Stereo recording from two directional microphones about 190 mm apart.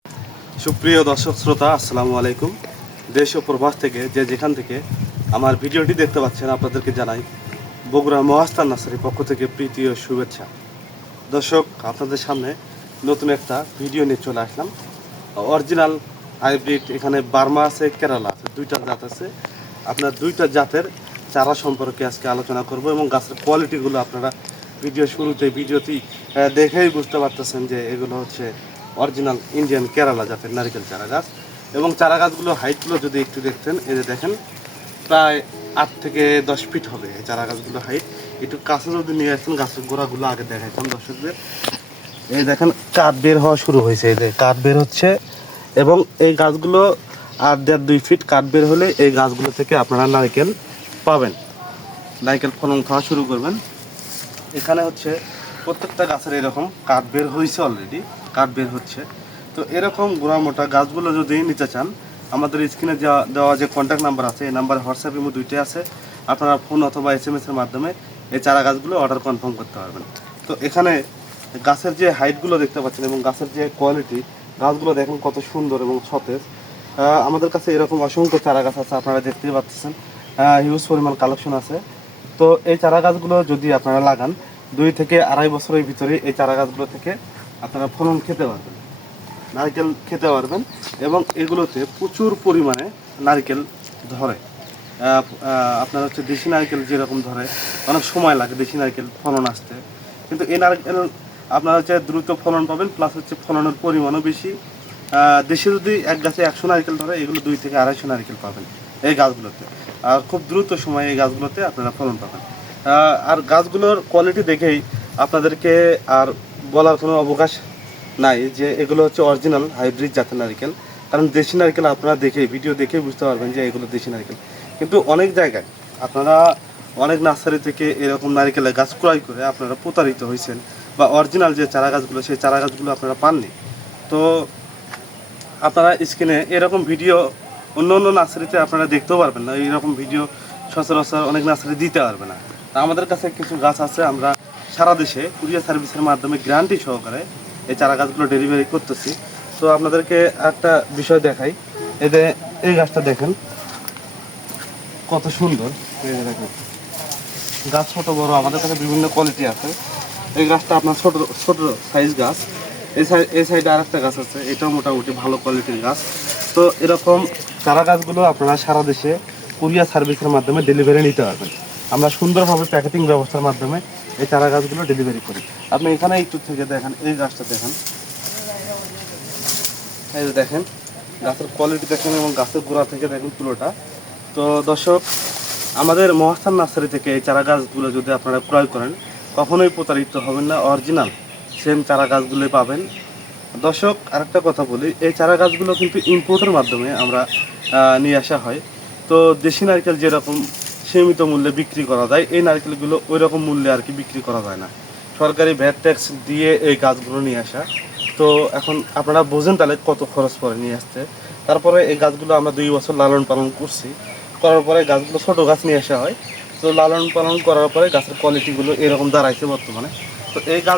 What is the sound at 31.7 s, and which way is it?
Speech, 5° left (ahead or behind).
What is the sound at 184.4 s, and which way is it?
Speech, centre (ahead or behind).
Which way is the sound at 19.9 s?
5° left (ahead or behind).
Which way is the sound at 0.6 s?
Centre (ahead or behind).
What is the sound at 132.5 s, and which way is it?
Speech, centre (ahead or behind).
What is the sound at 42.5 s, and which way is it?
Speech, 15° left (ahead or behind).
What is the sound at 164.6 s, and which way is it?
Speech, 5° right (ahead or behind).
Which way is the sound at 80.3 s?
10° left (ahead or behind).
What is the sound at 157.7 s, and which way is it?
Speech, 10° right (ahead or behind).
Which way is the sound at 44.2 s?
20° left (ahead or behind).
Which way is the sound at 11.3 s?
Centre (ahead or behind).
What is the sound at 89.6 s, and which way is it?
Speech, 5° right (ahead or behind).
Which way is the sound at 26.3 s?
Centre (ahead or behind).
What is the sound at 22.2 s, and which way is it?
Speech, 5° left (ahead or behind).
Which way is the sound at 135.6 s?
Centre (ahead or behind).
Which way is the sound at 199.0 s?
5° right (ahead or behind).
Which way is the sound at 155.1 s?
20° right (ahead or behind).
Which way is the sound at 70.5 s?
Centre (ahead or behind).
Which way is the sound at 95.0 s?
10° right (ahead or behind).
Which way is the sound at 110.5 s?
5° right (ahead or behind).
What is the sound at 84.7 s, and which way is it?
Speech, 10° left (ahead or behind).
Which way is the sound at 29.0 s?
Centre (ahead or behind).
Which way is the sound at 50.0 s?
10° right (ahead or behind).